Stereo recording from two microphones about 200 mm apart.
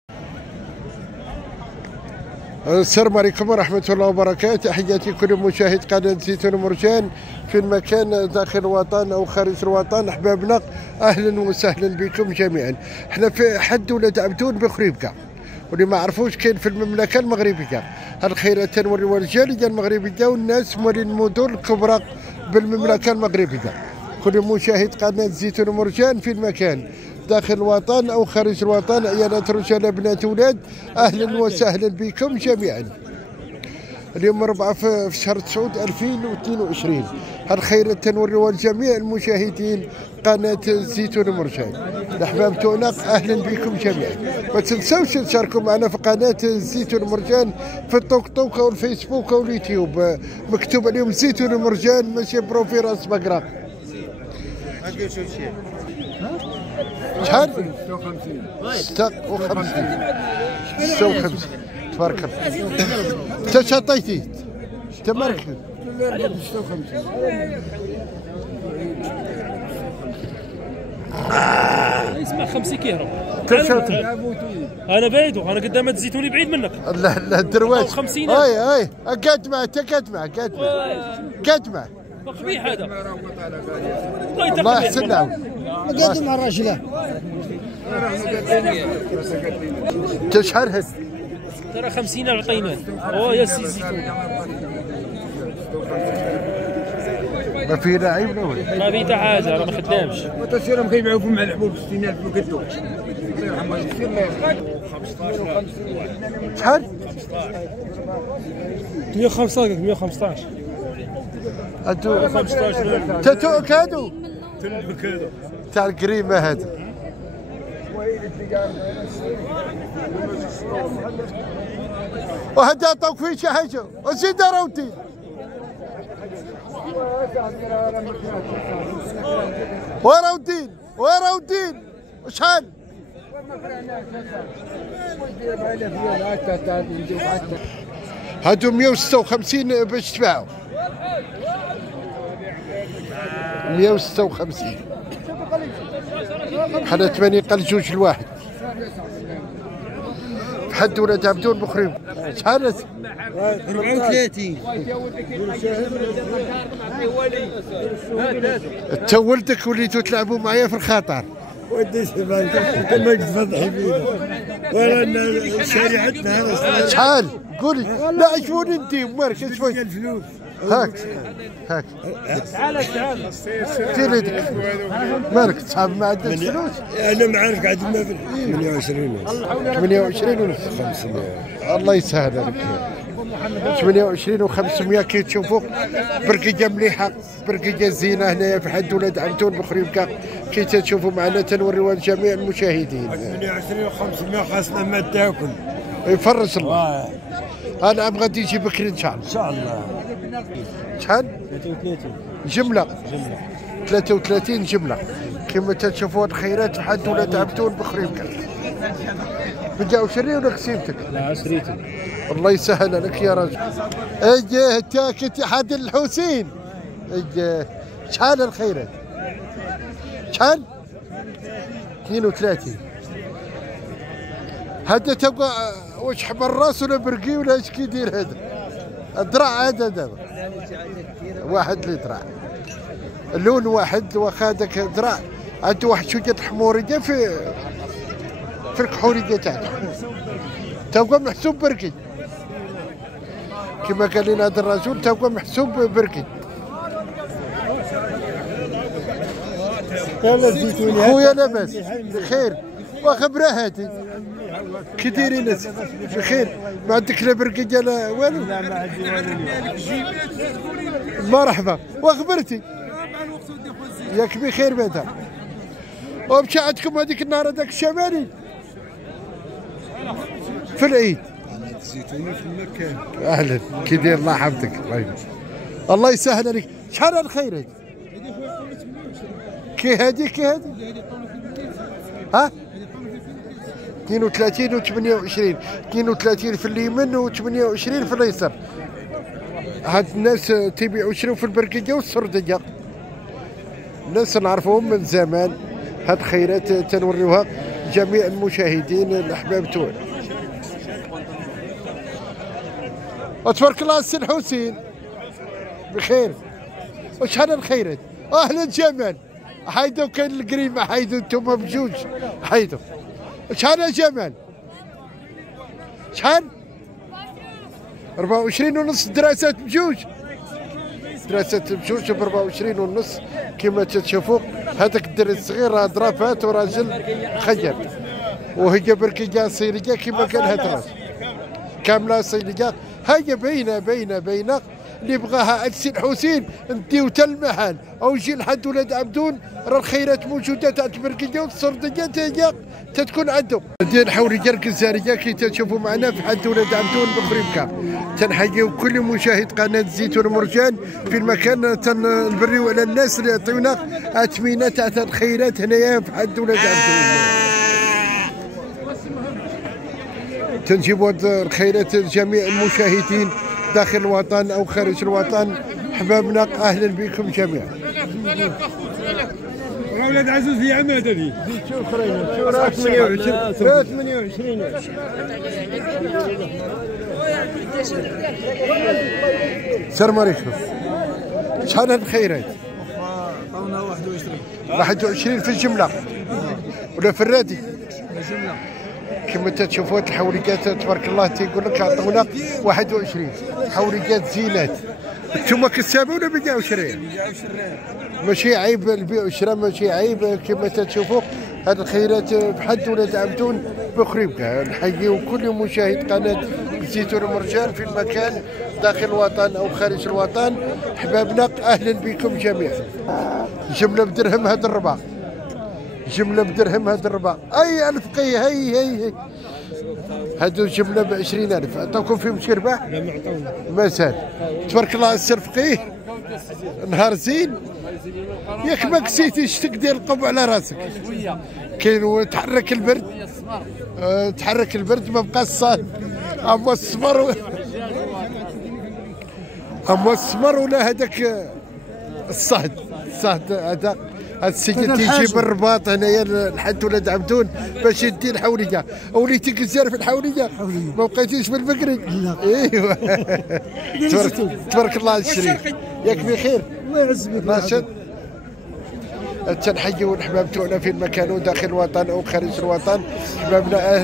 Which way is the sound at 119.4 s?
75° right (ahead or behind).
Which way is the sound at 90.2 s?
Centre (ahead or behind).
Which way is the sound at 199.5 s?
30° right (ahead or behind).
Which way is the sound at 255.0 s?
10° right (ahead or behind).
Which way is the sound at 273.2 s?
25° right (ahead or behind).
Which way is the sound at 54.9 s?
65° right (ahead or behind).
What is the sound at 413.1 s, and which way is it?
Speech, 15° left (ahead or behind).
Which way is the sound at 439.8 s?
10° right (ahead or behind).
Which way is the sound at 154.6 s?
25° left (ahead or behind).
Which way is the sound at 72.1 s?
55° right (ahead or behind).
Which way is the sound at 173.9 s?
20° right (ahead or behind).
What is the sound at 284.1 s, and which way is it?
Speech, 15° right (ahead or behind).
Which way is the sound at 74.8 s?
50° right (ahead or behind).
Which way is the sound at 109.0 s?
40° right (ahead or behind).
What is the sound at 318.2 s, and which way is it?
Speech, 10° right (ahead or behind).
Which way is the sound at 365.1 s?
15° right (ahead or behind).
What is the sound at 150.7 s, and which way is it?
Speech, centre (ahead or behind).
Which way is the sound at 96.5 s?
50° right (ahead or behind).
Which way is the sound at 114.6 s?
65° right (ahead or behind).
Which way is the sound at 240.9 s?
Centre (ahead or behind).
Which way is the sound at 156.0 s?
30° left (ahead or behind).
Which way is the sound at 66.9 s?
50° right (ahead or behind).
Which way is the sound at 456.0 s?
Centre (ahead or behind).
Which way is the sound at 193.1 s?
35° right (ahead or behind).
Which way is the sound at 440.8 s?
10° right (ahead or behind).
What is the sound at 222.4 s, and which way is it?
Speech, 5° right (ahead or behind).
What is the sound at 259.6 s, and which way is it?
Speech, 70° right (ahead or behind).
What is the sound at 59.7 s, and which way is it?
A man's voice, 50° right (ahead or behind).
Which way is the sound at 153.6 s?
55° right (ahead or behind).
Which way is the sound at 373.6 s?
20° left (ahead or behind).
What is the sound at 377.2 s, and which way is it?
A man's voice, 55° right (ahead or behind).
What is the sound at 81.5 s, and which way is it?
Speech, centre (ahead or behind).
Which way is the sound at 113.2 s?
5° left (ahead or behind).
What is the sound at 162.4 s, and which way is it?
Speech, 30° left (ahead or behind).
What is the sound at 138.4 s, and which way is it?
Speech, centre (ahead or behind).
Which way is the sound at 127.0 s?
35° left (ahead or behind).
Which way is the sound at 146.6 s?
5° right (ahead or behind).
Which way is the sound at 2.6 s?
10° right (ahead or behind).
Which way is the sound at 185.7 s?
50° right (ahead or behind).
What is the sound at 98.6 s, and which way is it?
A man's voice, 40° right (ahead or behind).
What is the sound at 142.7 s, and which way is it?
Sheep, centre (ahead or behind).